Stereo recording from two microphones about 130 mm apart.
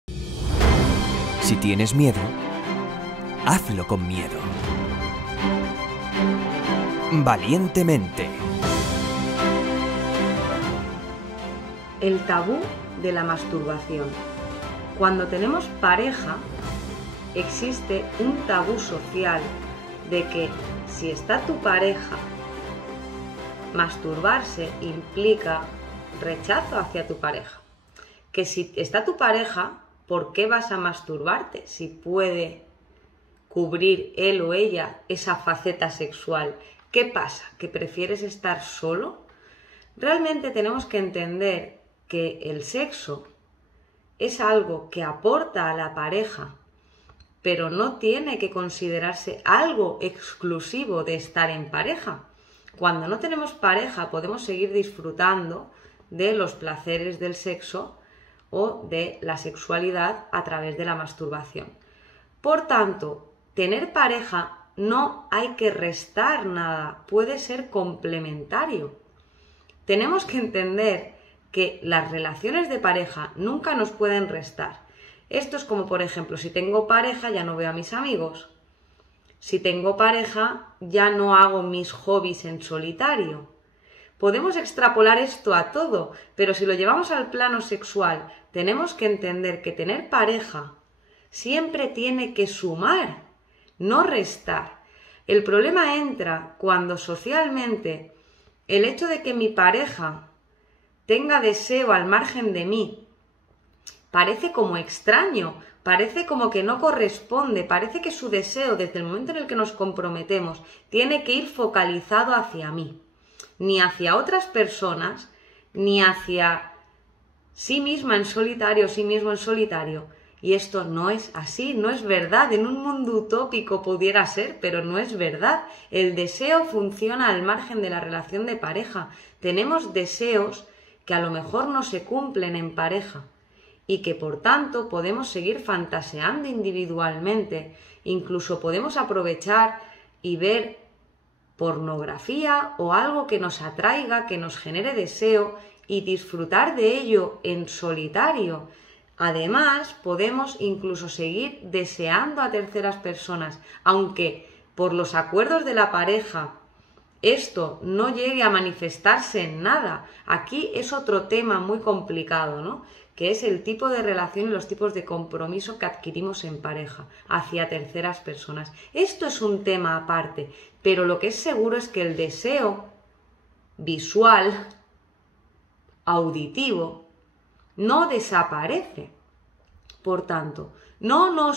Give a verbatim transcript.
Si tienes miedo, hazlo con miedo. Valientemente. El tabú de la masturbación. Cuando tenemos pareja, existe un tabú social de que si está tu pareja, masturbarse implica rechazo hacia tu pareja. Que si está tu pareja, ¿por qué vas a masturbarte si puede cubrir él o ella esa faceta sexual? ¿Qué pasa? ¿Que prefieres estar solo? Realmente tenemos que entender que el sexo es algo que aporta a la pareja, pero no tiene que considerarse algo exclusivo de estar en pareja. Cuando no tenemos pareja podemos seguir disfrutando de los placeres del sexo o de la sexualidad a través de la masturbación. Por tanto, tener pareja no hay que restar nada, puede ser complementario. Tenemos que entender que las relaciones de pareja nunca nos pueden restar. Esto es como, por ejemplo, si tengo pareja ya no veo a mis amigos. Si tengo pareja ya no hago mis hobbies en solitario. Podemos extrapolar esto a todo, pero si lo llevamos al plano sexual, tenemos que entender que tener pareja siempre tiene que sumar, no restar. El problema entra cuando socialmente el hecho de que mi pareja tenga deseo al margen de mí parece como extraño, parece como que no corresponde, parece que su deseo desde el momento en el que nos comprometemos tiene que ir focalizado hacia mí. Ni hacia otras personas, ni hacia sí misma en solitario, sí mismo en solitario. Y esto no es así, no es verdad. En un mundo utópico pudiera ser, pero no es verdad. El deseo funciona al margen de la relación de pareja. Tenemos deseos que a lo mejor no se cumplen en pareja y que por tanto podemos seguir fantaseando individualmente. Incluso podemos aprovechar y ver pornografía o algo que nos atraiga, que nos genere deseo y disfrutar de ello en solitario. Además, podemos incluso seguir deseando a terceras personas, aunque por los acuerdos de la pareja esto no llegue a manifestarse en nada. Aquí es otro tema muy complicado, ¿no? Que es el tipo de relación y los tipos de compromiso que adquirimos en pareja hacia terceras personas. Esto es un tema aparte, pero lo que es seguro es que el deseo visual, auditivo, no desaparece. Por tanto, no nos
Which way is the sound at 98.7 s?
50° left (ahead or behind).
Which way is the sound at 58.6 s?
55° left (ahead or behind).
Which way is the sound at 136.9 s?
50° left (ahead or behind).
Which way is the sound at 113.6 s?
50° left (ahead or behind).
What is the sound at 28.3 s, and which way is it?
Speech, 50° left (ahead or behind).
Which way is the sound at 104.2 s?
50° left (ahead or behind).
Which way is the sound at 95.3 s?
55° left (ahead or behind).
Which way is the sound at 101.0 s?
50° left (ahead or behind).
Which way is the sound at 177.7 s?
55° left (ahead or behind).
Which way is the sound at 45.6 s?
50° left (ahead or behind).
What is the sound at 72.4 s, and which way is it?
Speech, 50° left (ahead or behind).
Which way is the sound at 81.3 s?
55° left (ahead or behind).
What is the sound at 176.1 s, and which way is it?
Speech, 50° left (ahead or behind).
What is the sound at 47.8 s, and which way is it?
Speech, 50° left (ahead or behind).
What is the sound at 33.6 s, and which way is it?
A man's voice, 55° left (ahead or behind).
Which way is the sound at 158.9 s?
50° left (ahead or behind).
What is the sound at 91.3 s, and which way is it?
Speech, 55° left (ahead or behind).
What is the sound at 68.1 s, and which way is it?
Speech, 50° left (ahead or behind).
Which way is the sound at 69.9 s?
50° left (ahead or behind).